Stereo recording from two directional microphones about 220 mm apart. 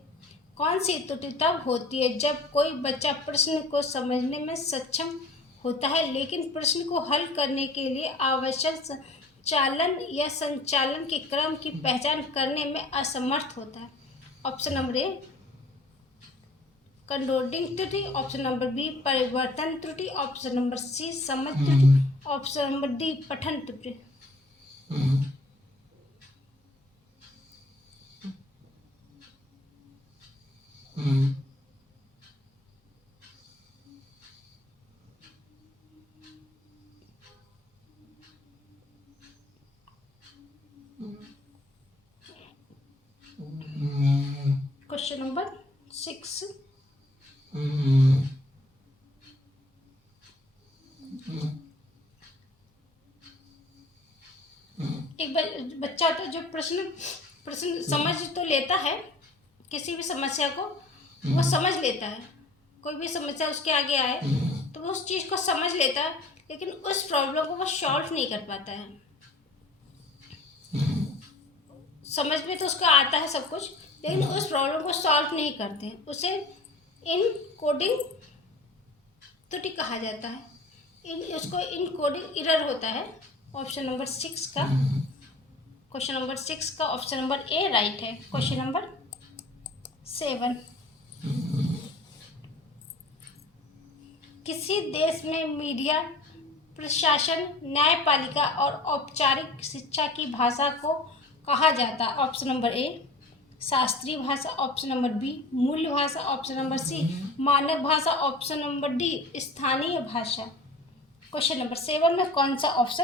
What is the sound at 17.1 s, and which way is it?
A woman's voice, 30° left (ahead or behind).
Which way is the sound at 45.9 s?
30° left (ahead or behind).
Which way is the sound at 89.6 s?
20° left (ahead or behind).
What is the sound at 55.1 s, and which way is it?
A woman's voice, 30° left (ahead or behind).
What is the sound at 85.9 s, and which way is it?
A woman's voice, 30° left (ahead or behind).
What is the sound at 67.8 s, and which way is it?
A woman's voice, 30° left (ahead or behind).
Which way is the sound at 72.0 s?
30° left (ahead or behind).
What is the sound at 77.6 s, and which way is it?
A woman's voice, 30° left (ahead or behind).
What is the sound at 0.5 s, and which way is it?
A woman's voice, 30° left (ahead or behind).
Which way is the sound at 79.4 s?
35° left (ahead or behind).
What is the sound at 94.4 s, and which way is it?
A woman's voice, 30° left (ahead or behind).